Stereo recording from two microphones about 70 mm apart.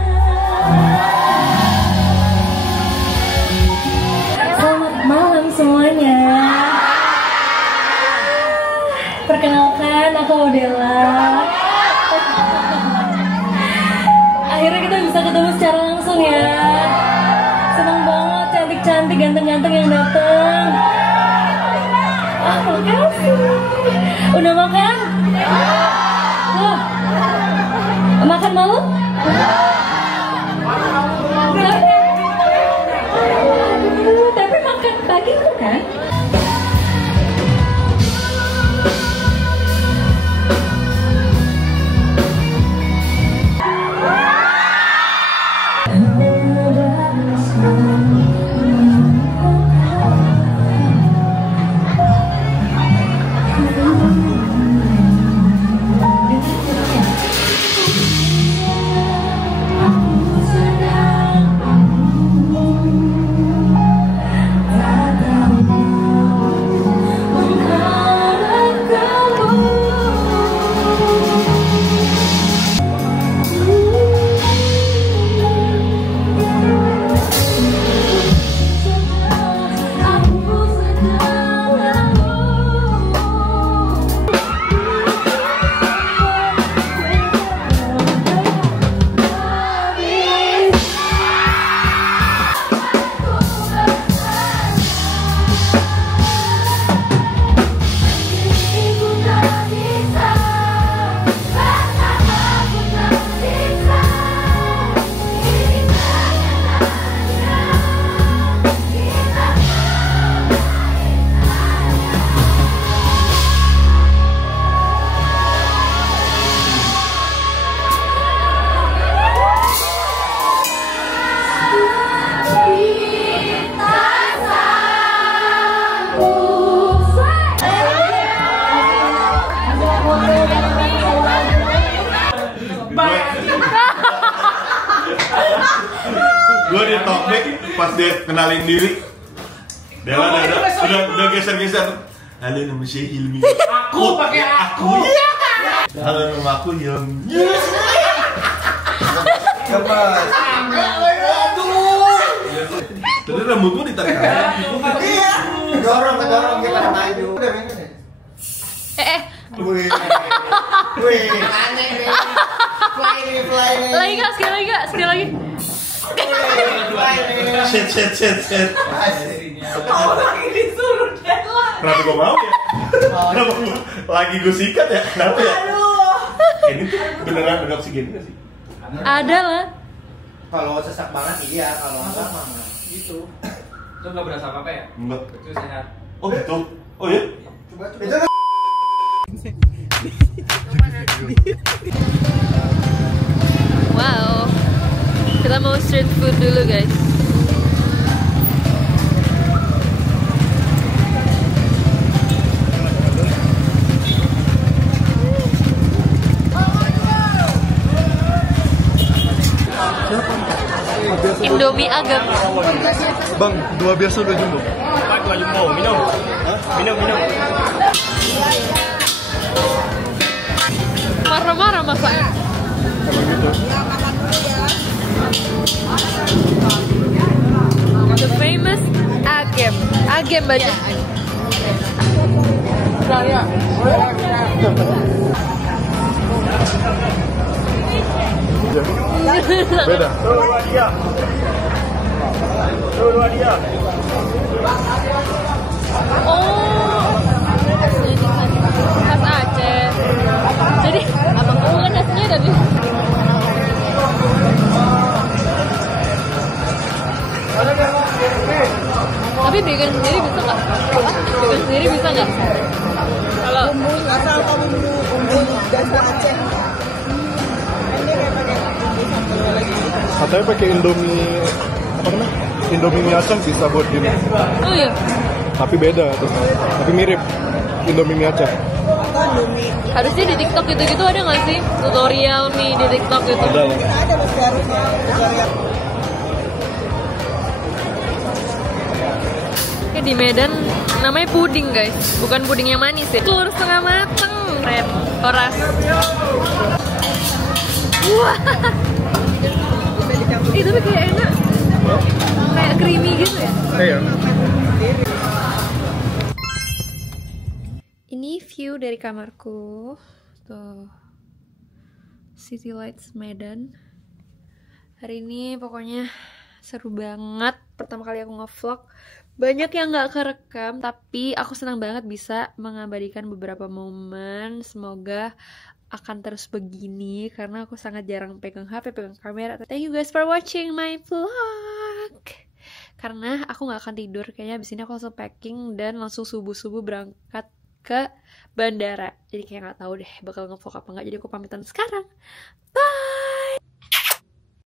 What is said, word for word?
Selamat malam semuanya. Perkenalkan, aku Odella. Akhirnya kita bisa ketemu secara langsung ya. Senang banget, cantik-cantik, ganteng-ganteng yang datang. Ah, makasih. Udah makan? Loh, makan malam? Aduh, tapi makan pagi kan? Gue di talkback pas dia kenalin diri, Della udah udah udah geser-geser. Halo, nama saya Hilmi. Aku pakai aku. Halo, nama aku Hilmi. Siapa? Tadi rambut gue ditarik. Iya. Dorong, dorong dia pada maju. Udah mainnya deh. Eh. Wih. Wih. Aneh nih. Fly nih, fly nih. Lagi kak, sekali lagi kak, sekali lagi. Set, set, set, set. Oh, lagi disuruh Della. Kenapa gue mau ya? Kenapa gue lagi gue sikat ya? Kenapa ya? Aduh. Ini tuh beneran ada oksigen gak sih? Ada lah. Kalau sesak banget iya, kalau enggak mah gitu. Itu enggak berasa apa-apa ya? Enggak. Itu sehat. Oh gitu? Oh iya? Coba coba. Wow. Kita mau street food dulu, guys. Indomie agam. Bang, dua biasa dua jumbo. Dua jumbo, minum. Hah? Minum, minum. Marah-marah masaknya. Kalau gitu. The famous agam. Agam baca. Saya. Beda. Dua dia. Dua dia. Oh. Khas Aceh. Jadi abang kamu kan nasinya tadi. Tapi bikin sendiri bisa nggak? Bikin sendiri bisa nggak? Kalau bumbu asal bumbu bumbu dasar Aceh. Katanya pakai Indomie apa namanya? Indomie mie Aceh bisa buat gini. Oh iya. Tapi beda tuh. Tapi mirip Indomie mie Aceh. Harusnya di TikTok gitu-gitu ada nggak sih tutorial mie di TikTok gitu? Ada ya. Ada pasti harusnya tutorial. Ini di Medan namanya puding guys, bukan puding yang manis ya. Telur setengah mateng, keren, koras. Wah. Itu tapi kayak enak, kayak creamy gitu ya. Iya. Ini view dari kamarku, tuh City Lights Medan. Hari ini pokoknya seru banget. Pertama kali aku nge-vlog. Banyak yang gak kerekam, tapi aku senang banget bisa mengabadikan beberapa momen. Semoga akan terus begini karena aku sangat jarang pegang H P, pegang kamera. Thank you guys for watching my vlog. Karena aku gak akan tidur, kayaknya abis ini aku langsung packing dan langsung subuh-subuh berangkat ke bandara. Jadi kayak gak tahu deh bakal nge-vlog apa enggak. Jadi aku pamitan sekarang. Bye.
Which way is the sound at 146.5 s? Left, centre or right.
Centre.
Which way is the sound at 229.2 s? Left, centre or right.
Left.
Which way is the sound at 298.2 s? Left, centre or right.
Centre.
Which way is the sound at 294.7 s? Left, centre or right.
Centre.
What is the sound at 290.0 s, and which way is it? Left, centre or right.
Speech, centre.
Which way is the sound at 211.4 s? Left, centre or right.
Centre.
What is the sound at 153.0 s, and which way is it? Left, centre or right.
Speech, centre.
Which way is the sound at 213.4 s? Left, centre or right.
Centre.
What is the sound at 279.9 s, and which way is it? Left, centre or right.
Speech, centre.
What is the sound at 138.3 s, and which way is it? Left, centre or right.
Chuckle, centre.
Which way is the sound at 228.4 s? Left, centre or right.
Left.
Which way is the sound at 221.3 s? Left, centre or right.
Centre.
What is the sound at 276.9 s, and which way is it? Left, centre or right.
Speech, centre.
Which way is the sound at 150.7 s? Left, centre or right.
Centre.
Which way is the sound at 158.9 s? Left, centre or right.
Centre.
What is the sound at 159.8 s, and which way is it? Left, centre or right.
Chuckle, centre.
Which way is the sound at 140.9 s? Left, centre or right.
Centre.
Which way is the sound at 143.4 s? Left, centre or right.
Centre.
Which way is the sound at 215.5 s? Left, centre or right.
Left.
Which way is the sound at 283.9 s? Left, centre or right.
Left.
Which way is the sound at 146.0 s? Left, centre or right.
Centre.